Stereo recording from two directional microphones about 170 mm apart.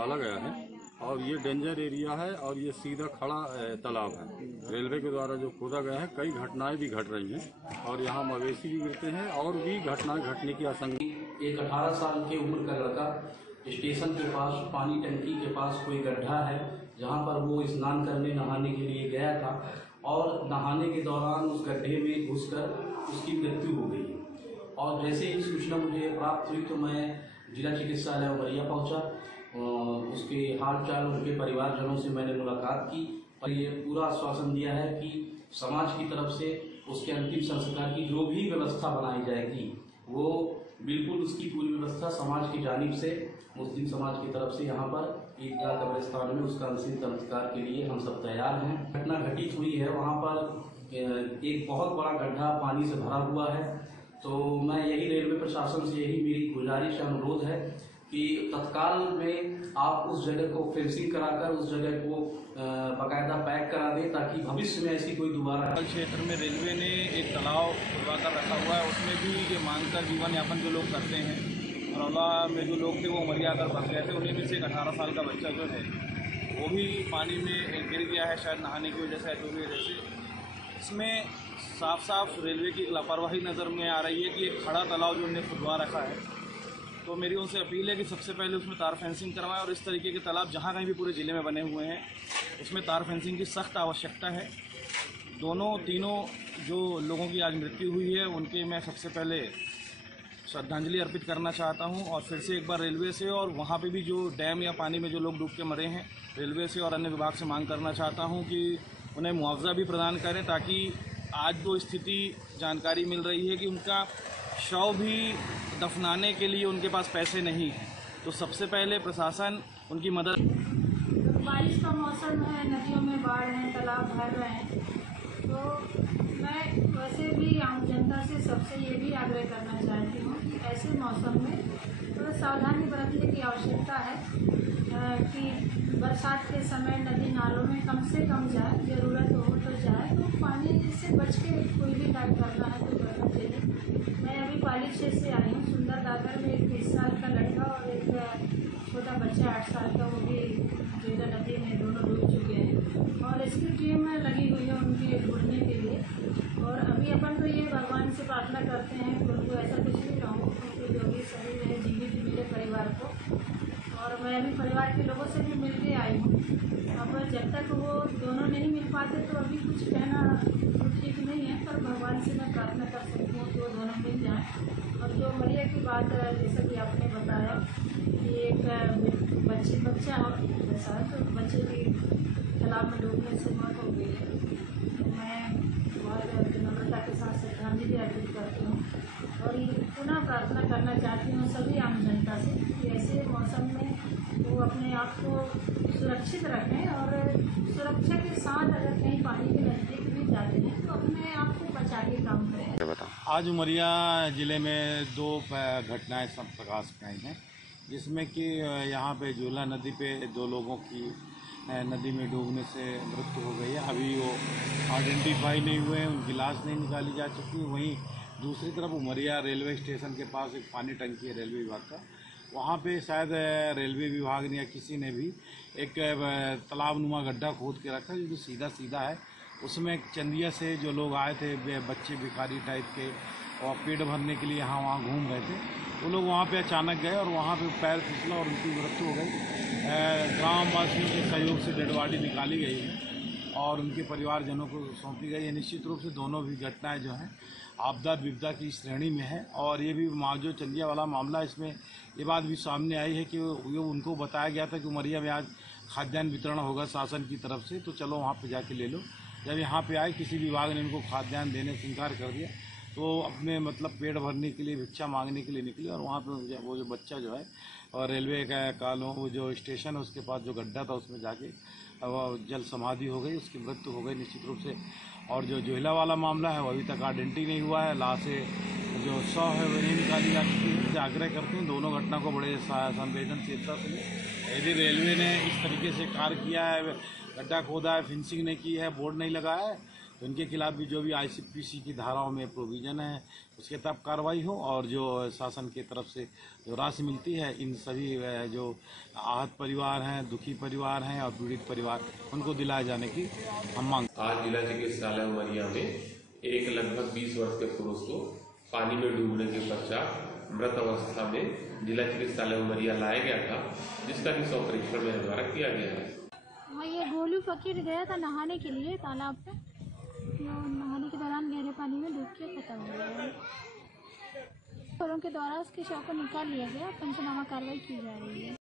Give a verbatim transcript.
डाला गया है और ये डेंजर एरिया है और ये सीधा खड़ा तालाब है। रेलवे के द्वारा जो खोदा गया है, कई घटनाएं भी घट रही हैं और यहाँ मवेशी भी गिरते हैं और भी घटनाएं घटने की आशंका। एक अठारह साल की उम्र का लड़का स्टेशन के पास पानी टंकी के पास कोई गड्ढा है जहाँ पर वो स्नान करने नहाने के लिए गया था और नहाने के दौरान उस गड्ढे में घुसकर उसकी मृत्यु हो गई। और जैसे ही सूचना मुझे प्राप्त हुई तो मैं जिला चिकित्सालय उमरिया पहुंचा, उसके हाल चाल उनके परिवारजनों से मैंने मुलाकात की और ये पूरा आश्वासन दिया है कि समाज की तरफ से उसके अंतिम संस्कार की जो भी व्यवस्था बनाई जाएगी वो बिल्कुल उसकी पूरी व्यवस्था समाज की जानिब से, मुस्लिम समाज की तरफ से यहाँ पर ईदगाह कब्रिस्तान में उसका अंतिम संस्कार के लिए हम सब तैयार हैं। घटना घटित हुई है, वहाँ पर एक बहुत बड़ा गड्ढा पानी से भरा हुआ है। तो मैं यही रेलवे प्रशासन से यही मेरी गुजारिश अनुरोध है कि तत्काल में आप उस जगह को फेंसिंग कराकर उस जगह को बाकायदा पैक करा दें ताकि भविष्य में ऐसी कोई दोबारा। क्षेत्र में रेलवे ने एक तालाब खुदवा कर रखा हुआ है, उसमें भी ये मानकर जीवन यापन जो लोग करते हैं। रौला में जो लोग थे वो उमरिया आकर फंस गए थे, उन्हीं में से एक अठारह साल का बच्चा जो है वो भी पानी में गिर गया है, शायद नहाने की वजह से जो भी वजह से। इसमें साफ साफ रेलवे की लापरवाही नज़र में आ रही है कि एक खड़ा तालाब जो उन्होंने खुदवा रखा है। तो मेरी उनसे अपील है कि सबसे पहले उसमें तार फेंसिंग करवाएं और इस तरीके के तालाब जहाँ कहीं भी पूरे ज़िले में बने हुए हैं उसमें तार फेंसिंग की सख्त आवश्यकता है। दोनों तीनों जो लोगों की आज मृत्यु हुई है उनके मैं सबसे पहले श्रद्धांजलि अर्पित करना चाहता हूं और फिर से एक बार रेलवे से और वहां पे भी जो डैम या पानी में जो लोग डूब के मरे हैं रेलवे से और अन्य विभाग से मांग करना चाहता हूं कि उन्हें मुआवजा भी प्रदान करें, ताकि आज जो स्थिति जानकारी मिल रही है कि उनका शव भी दफनाने के लिए उनके पास पैसे नहीं हैं। तो सबसे पहले प्रशासन उनकी मदद। बारिश का मौसम है, नदियों में बाढ़ है, तालाब भर रहे हैं, तो मैं वैसे भी आम जनता से सबसे ये भी आग्रह करना चाहती हूँ कि ऐसे मौसम में थोड़ा सावधानी बरतने की आवश्यकता है कि बरसात के समय नदी नालों में कम से कम जाए, ज़रूरत हो तो जाए, तो पानी से बच के कोई भी कार्य करना है तो करना चाहिए। मैं अभी पाली क्षेत्र से आई हूँ, सुंदर दादर में एक बीस साल का लड़का और एक छोटा बच्चा आठ साल का, वो भी जोधा नदी में दोनों डूब चुके हैं और इसकी टीम लगी हुई है उनके ढूंढने के लिए। और अभी अपन तो ये भगवान से प्रार्थना करते हैं कि उनको ऐसा कुछ नहीं ना हो, क्योंकि जो भी सही रहे, जीवित मिले परिवार को। और मैं अभी परिवार के लोगों से भी मिल के आई हूँ। अब जब तक वो दोनों नहीं मिल पाते तो अभी कुछ कहना ठीक नहीं है, पर भगवान से मैं प्रार्थना कर तो दोनों मिल जाएँ। और जो मरिया की बात है, जैसा कि आपने बताया कि एक बच्चे बच्चा जैसा तो बच्चे की तालाब में डूबने से मौत हो गई है। तो मैं बहुत विनम्रता के साथ श्रद्धांजलि अर्पित करती हूँ और ये पुनः प्रार्थना करना चाहती हूँ सभी आम जनता से कि ऐसे मौसम में वो अपने आप को सुरक्षित रखें और सुरक्षा के साथ अगर कहीं पानी के नज़दीक भी जाते हैं तो अपने आप को बचा के काम करें। आज उमरिया ज़िले में दो घटनाएं प्रकाश में आई हैं, जिसमें कि यहाँ पे झूला नदी पे दो लोगों की नदी में डूबने से मृत्यु हो गई है। अभी वो आइडेंटिफाई नहीं हुए हैं, उनकी लाश नहीं निकाली जा चुकी। वहीं दूसरी तरफ उमरिया रेलवे स्टेशन के पास एक पानी टंकी है रेलवे विभाग का, वहाँ पे शायद रेलवे विभाग ने या किसी ने भी एक तालाब नुमा गड्ढा खोद के रखा जो सीधा सीधा है। उसमें चंदिया से जो लोग आए थे, बच्चे भिखारी टाइप के, और पेट भरने के लिए यहाँ वहाँ घूम रहे थे, वो लोग वहाँ पे अचानक गए और वहाँ पे पैर फिसला और उनकी मृत्यु हो गई। ग्राम वासियों के सहयोग से डेड बॉडी निकाली गई है और उनके परिवारजनों को सौंपी गई है। निश्चित रूप से दोनों भी घटनाएं जो हैं आपदा विपदा की श्रेणी में है और ये भी जो चंदिया वाला मामला, इसमें ये बात भी सामने आई है कि वो उनको बताया गया था कि उमरिया में आज खाद्यान्न वितरण होगा शासन की तरफ से, तो चलो वहाँ पे जाके ले लो। जब यहाँ पे आए किसी विभाग ने उनको खाद्यान्न देने से इनकार कर दिया, तो अपने मतलब पेट भरने के लिए भिक्षा मांगने के लिए निकले और वहाँ पे वो जो बच्चा जो है और रेलवे का कालों वो जो स्टेशन है उसके पास जो गड्ढा था उसमें जाके जल समाधि हो गई, उसकी मृत्यु हो गई निश्चित रूप से। और जो जोहिला वाला मामला है वो अभी तक आइडेंटिटी नहीं हुआ है, लाशें जो सौ है वो नहीं निकाली जा चुकी है। आग्रह करते हैं दोनों घटना को बड़े संवेदनशीलता से यदि रेलवे ने इस तरीके से कार्य किया है, गड्ढा खोदा है, फिंसिंग नहीं की है, बोर्ड नहीं लगाया है, तो इनके खिलाफ भी जो भी आईसीपीसी की धाराओं में प्रोविज़न है उसके तहत कार्रवाई हो और जो शासन की तरफ से जो राशि मिलती है इन सभी जो आहत परिवार हैं, दुखी परिवार हैं और पीड़ित परिवार, उनको दिलाए जाने की हम मांग। आज जिला चिकित्सालय उमरिया में एक लगभग बीस वर्ष के पुरुष को पानी में डूबने के पश्चात मृत अवस्था में जिला चिकित्सालय उमरिया लाया गया था, जिसका भी शव परीक्षण मेरे द्वारा किया गया है। ये गोलू फकीर गया था नहाने के लिए तालाब पे, नहाने के दौरान गहरे पानी में डूब के खत्म हो गया। घरों के द्वारा उसके शव को निकाल लिया गया, पंचनामा कार्रवाई की जा रही है।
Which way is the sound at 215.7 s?
Centre (ahead or behind).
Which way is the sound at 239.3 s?
70° right (ahead or behind).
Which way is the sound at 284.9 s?
90° right.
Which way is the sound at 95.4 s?
Centre (ahead or behind).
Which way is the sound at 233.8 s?
Centre (ahead or behind).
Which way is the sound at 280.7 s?
5° right (ahead or behind).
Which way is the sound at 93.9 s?
Centre (ahead or behind).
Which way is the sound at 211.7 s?
Centre (ahead or behind).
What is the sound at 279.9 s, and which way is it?
Speech, 70° right (ahead or behind).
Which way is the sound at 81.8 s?
Centre (ahead or behind).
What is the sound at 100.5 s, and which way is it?
Speech, centre (ahead or behind).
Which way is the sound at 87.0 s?
Centre (ahead or behind).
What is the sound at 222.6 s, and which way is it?
A man's voice, 5° right (ahead or behind).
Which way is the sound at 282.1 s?
Centre (ahead or behind).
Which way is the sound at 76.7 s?
5° left (ahead or behind).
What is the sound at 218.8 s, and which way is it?
A man's voice, centre (ahead or behind).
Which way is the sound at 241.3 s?
Centre (ahead or behind).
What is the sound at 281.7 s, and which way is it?
Radio, centre (ahead or behind).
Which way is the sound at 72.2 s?
5° left (ahead or behind).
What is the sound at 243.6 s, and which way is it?
A man's voice, centre (ahead or behind).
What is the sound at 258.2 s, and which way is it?
A man's voice, centre (ahead or behind).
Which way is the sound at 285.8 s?
Centre (ahead or behind).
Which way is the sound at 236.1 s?
Centre (ahead or behind).